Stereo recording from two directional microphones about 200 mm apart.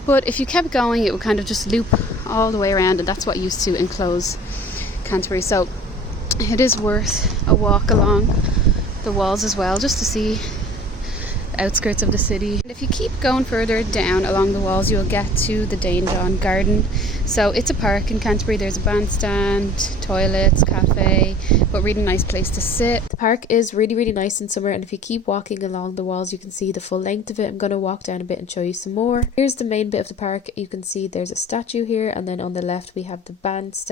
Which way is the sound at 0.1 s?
10° left (ahead or behind).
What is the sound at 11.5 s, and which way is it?
Speech, 5° right (ahead or behind).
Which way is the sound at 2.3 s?
15° left (ahead or behind).